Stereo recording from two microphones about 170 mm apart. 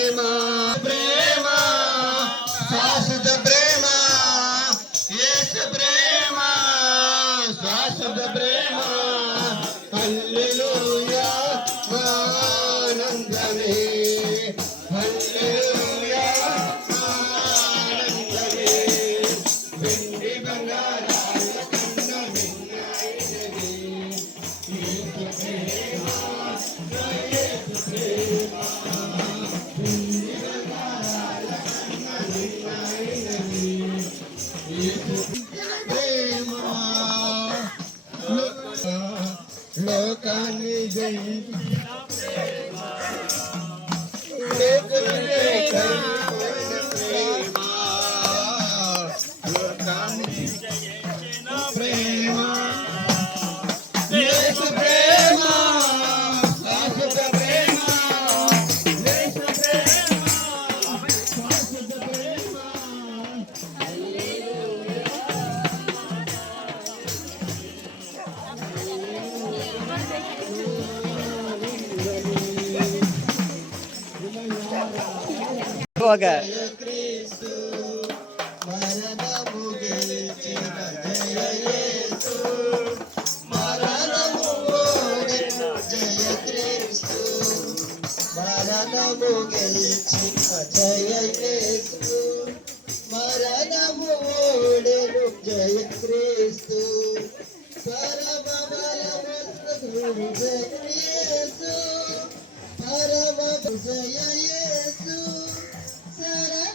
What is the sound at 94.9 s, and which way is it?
Music, 60° left (ahead or behind).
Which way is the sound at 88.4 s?
10° left (ahead or behind).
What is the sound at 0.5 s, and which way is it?
Music, 30° right (ahead or behind).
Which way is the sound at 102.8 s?
65° left (ahead or behind).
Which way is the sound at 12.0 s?
20° right (ahead or behind).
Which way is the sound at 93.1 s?
45° left (ahead or behind).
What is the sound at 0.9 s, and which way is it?
Music, centre (ahead or behind).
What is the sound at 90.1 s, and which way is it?
Music, 35° left (ahead or behind).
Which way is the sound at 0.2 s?
5° right (ahead or behind).